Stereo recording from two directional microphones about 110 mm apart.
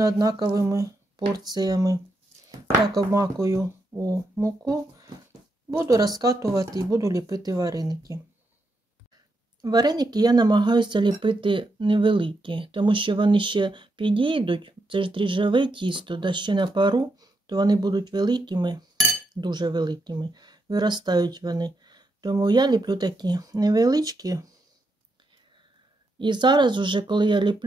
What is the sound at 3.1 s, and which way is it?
Speech, 25° right (ahead or behind).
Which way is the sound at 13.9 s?
50° right (ahead or behind).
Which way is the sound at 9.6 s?
35° right (ahead or behind).